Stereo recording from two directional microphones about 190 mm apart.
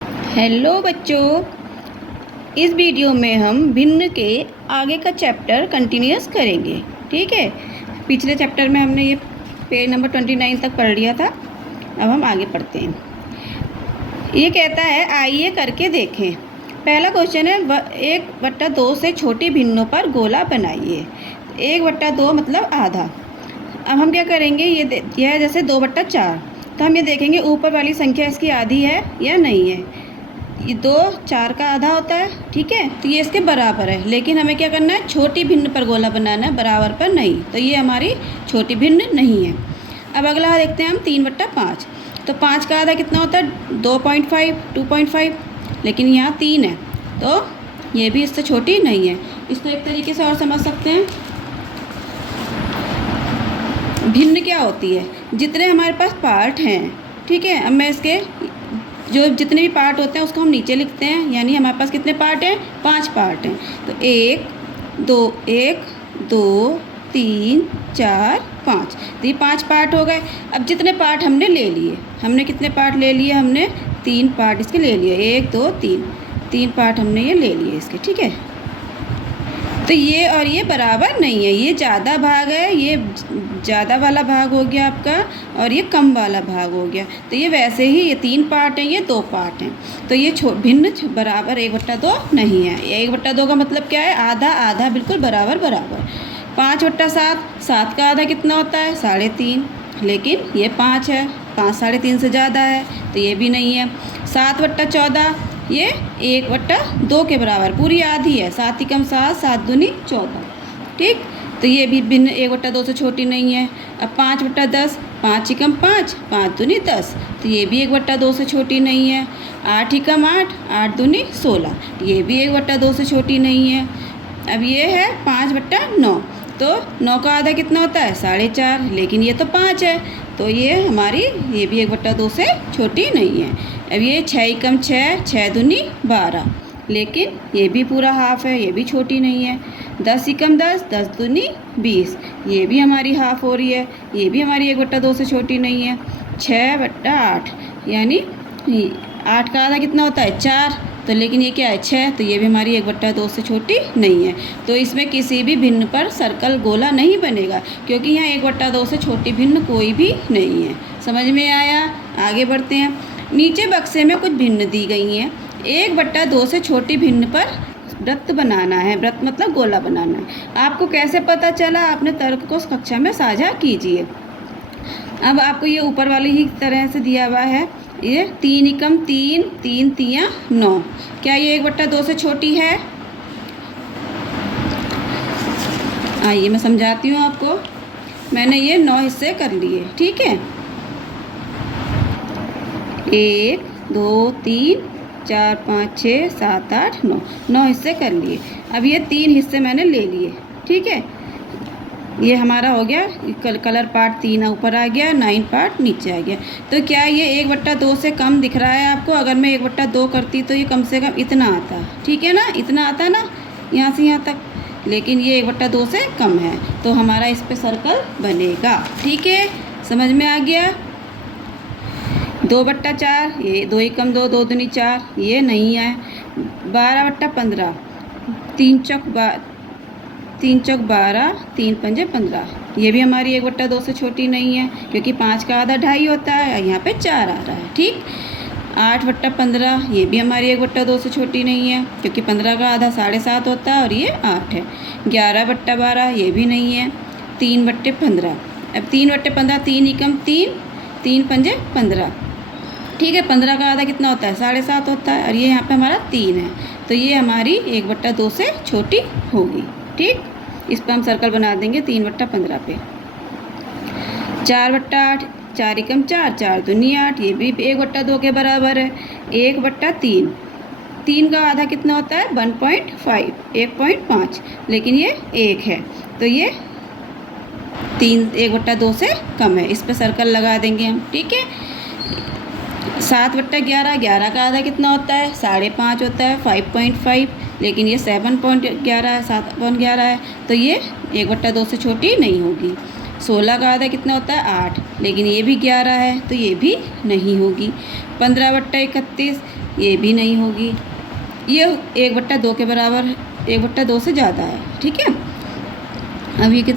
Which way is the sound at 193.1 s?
60° right (ahead or behind).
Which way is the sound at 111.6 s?
55° right (ahead or behind).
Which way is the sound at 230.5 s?
60° right (ahead or behind).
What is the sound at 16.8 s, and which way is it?
A woman's voice, 55° right (ahead or behind).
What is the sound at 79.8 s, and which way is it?
A woman's voice, 55° right (ahead or behind).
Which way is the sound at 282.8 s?
65° right (ahead or behind).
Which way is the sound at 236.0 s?
60° right (ahead or behind).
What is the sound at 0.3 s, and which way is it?
A woman's voice, 50° right (ahead or behind).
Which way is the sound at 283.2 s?
60° right (ahead or behind).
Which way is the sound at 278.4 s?
60° right (ahead or behind).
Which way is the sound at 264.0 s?
60° right (ahead or behind).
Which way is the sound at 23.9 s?
55° right (ahead or behind).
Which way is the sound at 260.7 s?
60° right (ahead or behind).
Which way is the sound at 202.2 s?
60° right (ahead or behind).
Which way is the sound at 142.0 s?
55° right (ahead or behind).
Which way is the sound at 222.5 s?
60° right (ahead or behind).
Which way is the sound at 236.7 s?
60° right (ahead or behind).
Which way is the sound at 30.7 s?
55° right (ahead or behind).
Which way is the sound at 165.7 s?
60° right (ahead or behind).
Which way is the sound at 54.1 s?
55° right (ahead or behind).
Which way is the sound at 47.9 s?
55° right (ahead or behind).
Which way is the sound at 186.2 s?
55° right (ahead or behind).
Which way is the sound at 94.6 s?
55° right (ahead or behind).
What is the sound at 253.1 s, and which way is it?
A woman's voice, 55° right (ahead or behind).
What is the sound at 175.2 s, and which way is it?
A woman's voice, 60° right (ahead or behind).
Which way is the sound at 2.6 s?
55° right (ahead or behind).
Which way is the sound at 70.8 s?
55° right (ahead or behind).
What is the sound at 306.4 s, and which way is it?
A woman's voice, 60° right (ahead or behind).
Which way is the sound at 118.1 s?
55° right (ahead or behind).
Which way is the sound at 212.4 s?
60° right (ahead or behind).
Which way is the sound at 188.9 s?
60° right (ahead or behind).